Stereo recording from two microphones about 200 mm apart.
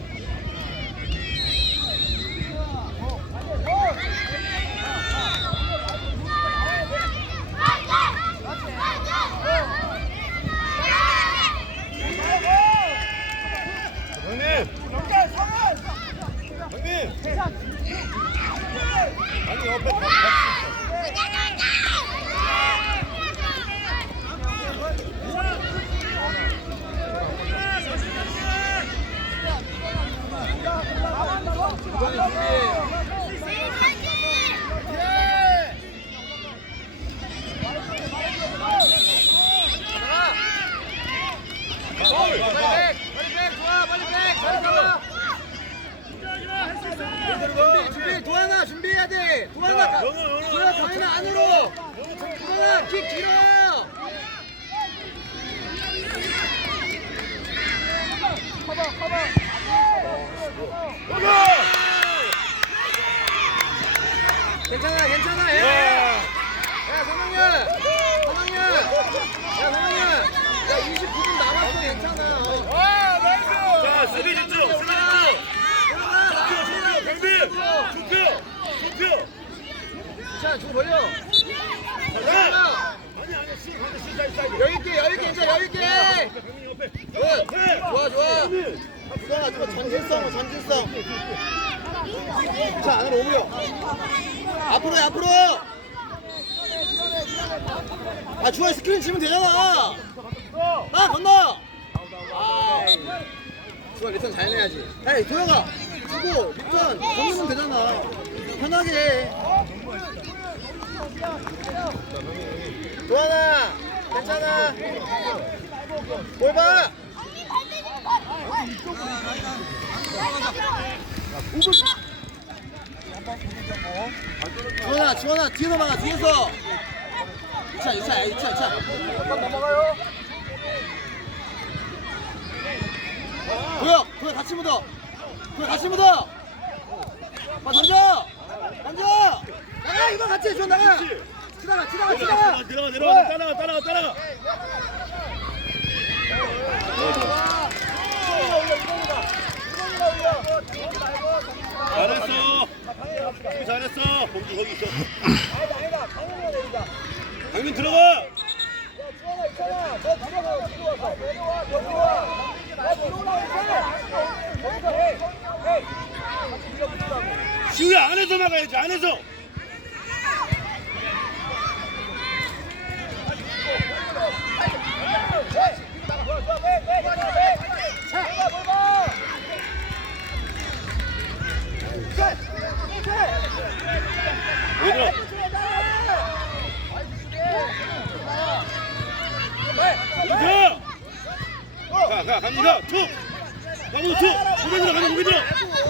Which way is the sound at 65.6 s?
45° right (ahead or behind).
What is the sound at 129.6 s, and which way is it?
Speech, 10° left (ahead or behind).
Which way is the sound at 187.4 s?
25° left (ahead or behind).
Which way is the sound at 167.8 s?
50° right (ahead or behind).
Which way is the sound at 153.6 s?
55° right (ahead or behind).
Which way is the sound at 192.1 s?
50° right (ahead or behind).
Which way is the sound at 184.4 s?
65° right (ahead or behind).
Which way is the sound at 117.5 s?
30° left (ahead or behind).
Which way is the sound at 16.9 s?
40° right (ahead or behind).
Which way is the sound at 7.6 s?
Centre (ahead or behind).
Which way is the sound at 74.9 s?
50° right (ahead or behind).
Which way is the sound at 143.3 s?
65° right (ahead or behind).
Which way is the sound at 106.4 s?
50° left (ahead or behind).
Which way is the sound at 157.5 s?
55° right (ahead or behind).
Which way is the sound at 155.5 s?
30° left (ahead or behind).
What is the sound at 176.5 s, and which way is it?
Run, 30° left (ahead or behind).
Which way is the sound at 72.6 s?
60° right (ahead or behind).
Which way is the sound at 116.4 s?
45° left (ahead or behind).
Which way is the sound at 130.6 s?
65° right (ahead or behind).